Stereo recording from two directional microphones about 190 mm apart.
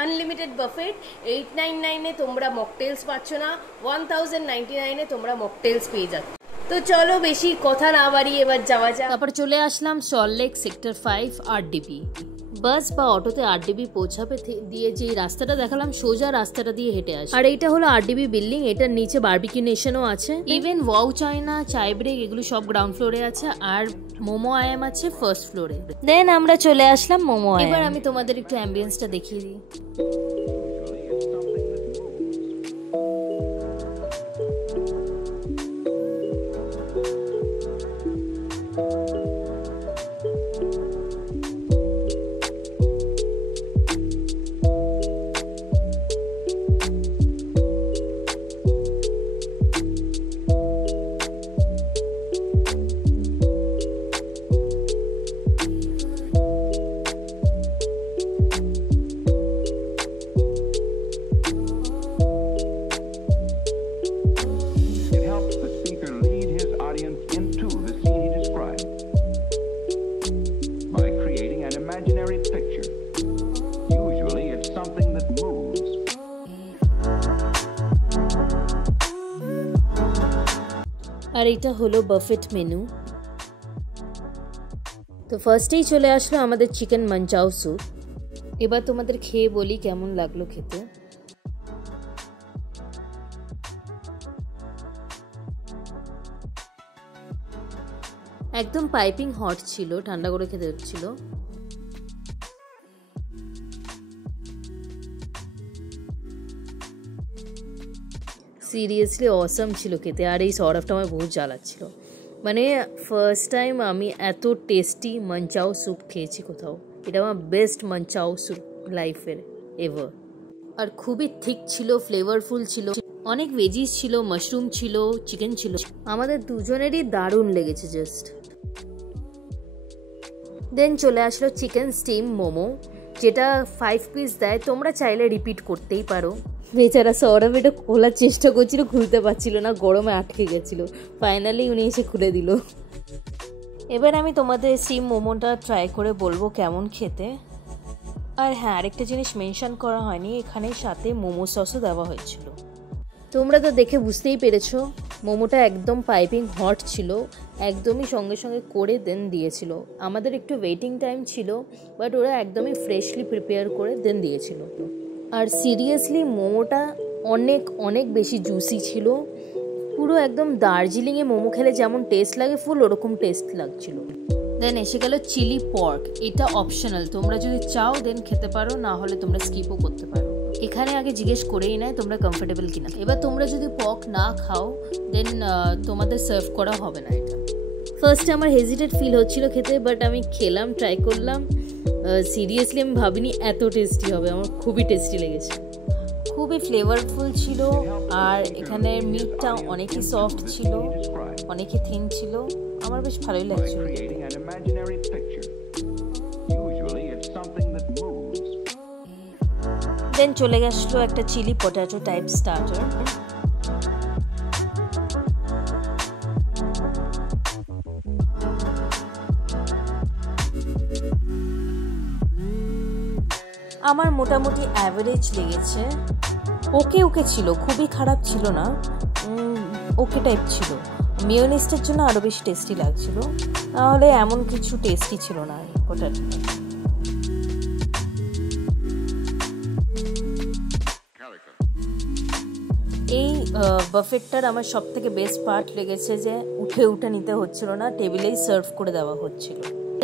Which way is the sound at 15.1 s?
30° right (ahead or behind).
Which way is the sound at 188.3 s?
25° right (ahead or behind).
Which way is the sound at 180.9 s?
35° right (ahead or behind).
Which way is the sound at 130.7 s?
20° right (ahead or behind).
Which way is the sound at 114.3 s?
15° right (ahead or behind).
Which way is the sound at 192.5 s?
Centre (ahead or behind).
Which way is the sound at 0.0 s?
10° left (ahead or behind).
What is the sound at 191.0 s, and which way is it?
Speech, centre (ahead or behind).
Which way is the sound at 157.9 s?
10° right (ahead or behind).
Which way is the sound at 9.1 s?
20° right (ahead or behind).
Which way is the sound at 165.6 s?
20° right (ahead or behind).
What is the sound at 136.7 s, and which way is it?
A woman's voice, 20° right (ahead or behind).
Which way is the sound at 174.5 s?
35° right (ahead or behind).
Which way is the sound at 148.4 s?
30° right (ahead or behind).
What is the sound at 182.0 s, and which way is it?
Speech, 35° right (ahead or behind).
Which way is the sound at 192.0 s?
20° right (ahead or behind).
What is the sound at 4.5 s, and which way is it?
A woman's voice, 15° left (ahead or behind).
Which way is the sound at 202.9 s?
25° right (ahead or behind).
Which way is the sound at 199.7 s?
25° right (ahead or behind).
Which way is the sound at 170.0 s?
15° right (ahead or behind).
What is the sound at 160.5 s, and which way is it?
A woman's voice, 10° right (ahead or behind).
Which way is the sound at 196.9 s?
Centre (ahead or behind).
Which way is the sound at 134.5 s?
5° right (ahead or behind).